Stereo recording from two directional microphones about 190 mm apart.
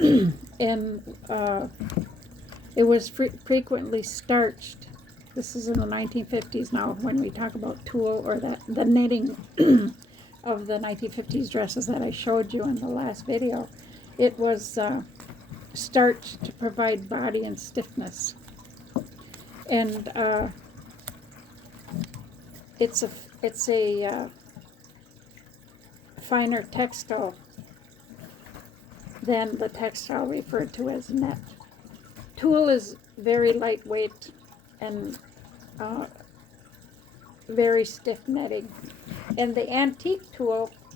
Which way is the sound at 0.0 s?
20° right (ahead or behind).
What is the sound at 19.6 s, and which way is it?
Speech, 20° right (ahead or behind).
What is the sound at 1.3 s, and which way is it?
Speech, 25° right (ahead or behind).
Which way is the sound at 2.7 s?
20° right (ahead or behind).